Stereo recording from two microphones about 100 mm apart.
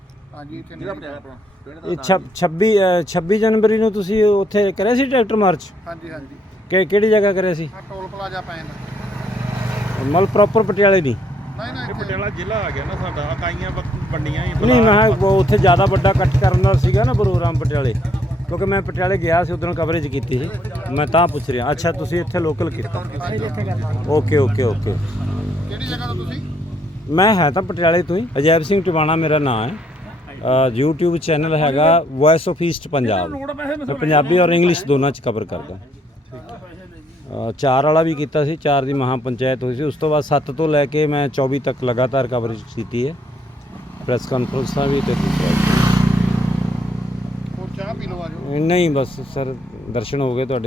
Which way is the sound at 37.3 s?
55° left (ahead or behind).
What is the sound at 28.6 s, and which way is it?
Speech, 65° left (ahead or behind).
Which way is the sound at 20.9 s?
65° left (ahead or behind).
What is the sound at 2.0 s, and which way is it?
Speech, 35° left (ahead or behind).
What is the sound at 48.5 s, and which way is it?
Speech, 80° left.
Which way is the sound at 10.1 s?
60° left (ahead or behind).